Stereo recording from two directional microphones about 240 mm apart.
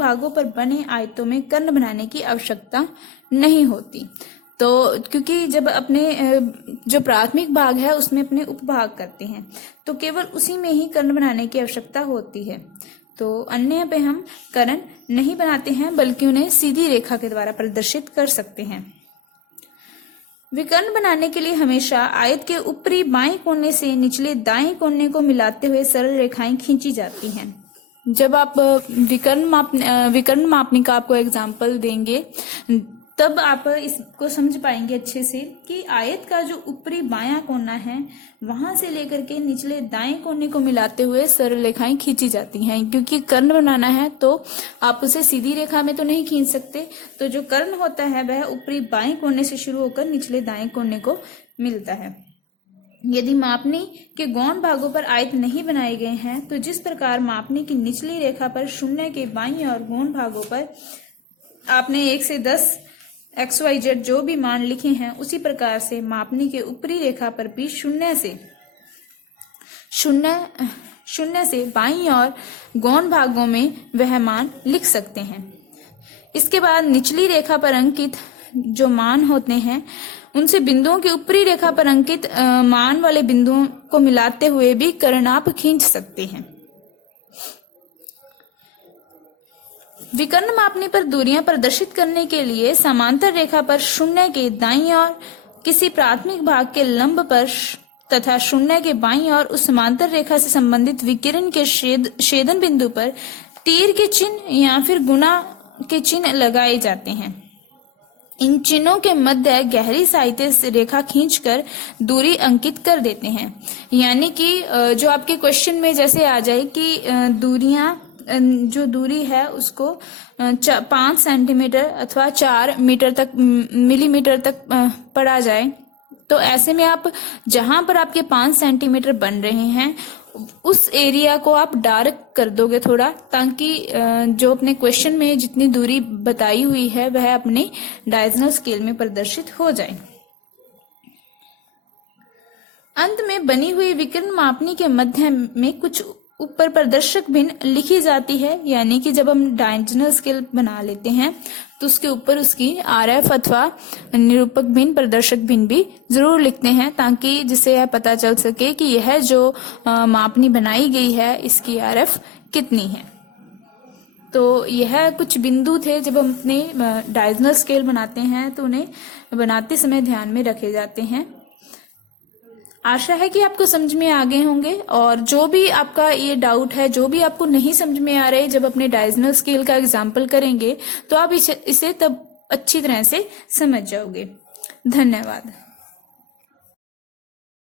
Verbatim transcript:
भागों पर बने आयतों में कर्ण बनाने की आवश्यकता नहीं होती। तो क्योंकि जब अपने जो प्राथमिक भाग है उसमें अपने उपभाग करते हैं तो केवल उसी में ही कर्ण बनाने की आवश्यकता होती है। तो अन्य पे हम कर्ण नहीं बनाते हैं बल्कि उन्हें सीधी रेखा के द्वारा प्रदर्शित कर सकते हैं। विकर्ण बनाने के लिए हमेशा आयत के ऊपरी बाएं कोने से निचले दाएं कोने को मिलाते हुए सरल रेखाएं खींची जाती हैं। जब आप विकर्ण माप विकर्ण मापने का आपको एग्जाम्पल देंगे तब आप इसको समझ पाएंगे अच्छे से कि आयत का जो ऊपरी बायां कोना है वहां से लेकर के निचले दाएं कोने को मिलाते हुए सरल रेखाएं खींची जाती हैं। क्योंकि कर्ण बनाना है तो आप उसे सीधी रेखा में तो नहीं खींच सकते, तो जो कर्ण होता है वह ऊपरी बाएं कोने से शुरू होकर निचले दाएं कोने को मिलता है। यदि मापनी के गौण भागों पर आयत नहीं बनाए गए हैं तो जिस प्रकार मापनी की निचली रेखा पर शून्य के बाईं और गौण भागों पर आपने एक से दस एक्स वाई जेड जो भी मान लिखे हैं उसी प्रकार से मापनी के ऊपरी रेखा पर भी शून्य से शून्य शून्य से बाईं और गौण भागों में वह मान लिख सकते हैं। इसके बाद निचली रेखा पर अंकित जो मान होते हैं उनसे बिंदुओं के ऊपरी रेखा पर अंकित मान वाले बिंदुओं को मिलाते हुए भी कर्ण आप खींच सकते हैं। विकर्ण मापनी पर दूरियां प्रदर्शित करने के लिए समांतर रेखा पर शून्य के दाईं ओर किसी प्राथमिक भाग के लंब पर तथा शून्य के बाईं ओर उस समांतर रेखा से संबंधित विकिरण के छेद छेदन बिंदु पर तीर के चिन्ह या फिर गुणा के चिन्ह लगाए जाते हैं। इन चिन्हों के मध्य गहरी सहायता से रेखा खींचकर दूरी अंकित कर देते हैं। यानी कि जो आपके क्वेश्चन में जैसे आ जाए कि दूरियां जो दूरी है उसको पांच सेंटीमीटर अथवा चार मीटर तक मिलीमीटर तक पढ़ा जाए तो ऐसे में आप जहां पर आपके पांच सेंटीमीटर बन रहे हैं उस एरिया को आप डार्क कर दोगे थोड़ा, ताकि जो अपने क्वेश्चन में जितनी दूरी बताई हुई है वह अपने डायगोनल स्केल में प्रदर्शित हो जाए। अंत में बनी हुई विकर्ण मापनी के मध्य में कुछ ऊपर प्रदर्शक भिन्न लिखी जाती है। यानी कि जब हम डायगोनल स्केल बना लेते हैं तो उसके ऊपर उसकी आरएफ अथवा निरूपक भिन्न प्रदर्शक भिन्न भी जरूर लिखते हैं, ताकि जिससे यह पता चल सके कि यह जो मापनी बनाई गई है इसकी आरएफ कितनी है। तो यह कुछ बिंदु थे जब हम अपने डायगोनल स्केल बनाते हैं तो उन्हें बनाते समय ध्यान में रखे जाते हैं। आशा है कि आपको समझ में आ गए होंगे, और जो भी आपका ये डाउट है, जो भी आपको नहीं समझ में आ रहे, जब अपने डायगोनल स्केल का एग्जाम्पल करेंगे तो आप इसे, इसे तब अच्छी तरह से समझ जाओगे। धन्यवाद।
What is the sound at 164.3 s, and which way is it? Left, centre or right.
A woman's voice, left.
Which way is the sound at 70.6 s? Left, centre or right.
Left.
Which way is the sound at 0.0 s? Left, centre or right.
Left.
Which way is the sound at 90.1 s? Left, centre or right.
Left.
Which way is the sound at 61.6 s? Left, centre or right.
Left.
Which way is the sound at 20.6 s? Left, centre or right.
Left.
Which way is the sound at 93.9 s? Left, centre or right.
Left.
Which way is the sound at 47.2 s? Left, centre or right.
Left.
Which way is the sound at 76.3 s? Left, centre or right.
Left.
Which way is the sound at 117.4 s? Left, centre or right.
Left.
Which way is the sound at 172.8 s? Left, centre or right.
Left.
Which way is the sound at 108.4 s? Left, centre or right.
Left.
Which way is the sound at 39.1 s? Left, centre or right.
Left.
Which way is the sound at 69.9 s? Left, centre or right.
Left.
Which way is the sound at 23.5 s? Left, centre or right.
Left.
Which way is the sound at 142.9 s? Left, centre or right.
Left.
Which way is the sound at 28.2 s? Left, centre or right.
Left.